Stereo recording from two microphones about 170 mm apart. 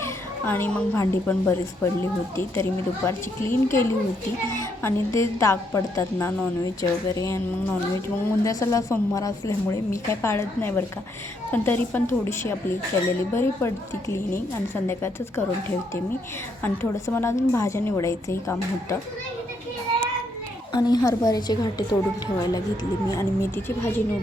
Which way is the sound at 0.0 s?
10° left (ahead or behind).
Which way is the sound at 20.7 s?
25° left (ahead or behind).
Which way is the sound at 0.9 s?
15° left (ahead or behind).